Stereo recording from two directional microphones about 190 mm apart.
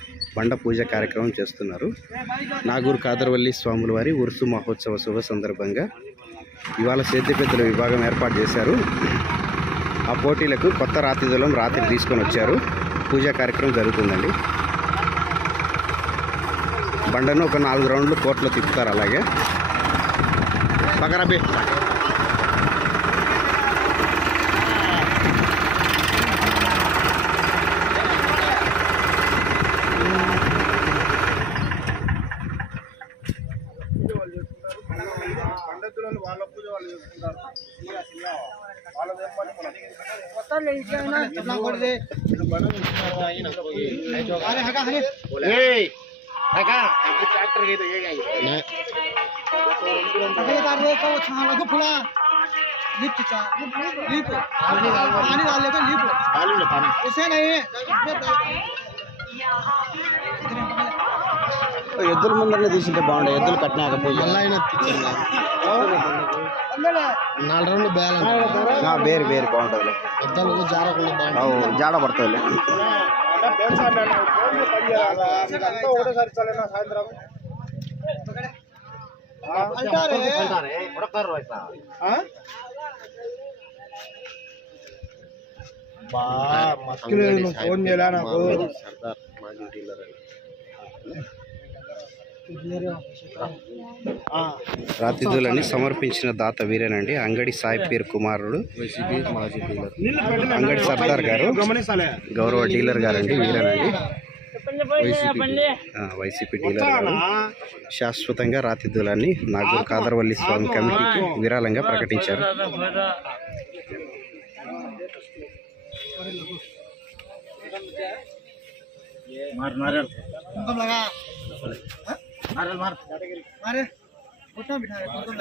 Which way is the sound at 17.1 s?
15° left (ahead or behind).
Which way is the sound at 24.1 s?
Centre (ahead or behind).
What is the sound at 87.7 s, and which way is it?
A man's voice, 50° left (ahead or behind).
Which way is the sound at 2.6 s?
25° left (ahead or behind).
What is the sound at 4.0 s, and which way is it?
Speech, 15° left (ahead or behind).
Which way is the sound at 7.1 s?
10° right (ahead or behind).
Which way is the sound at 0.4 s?
15° left (ahead or behind).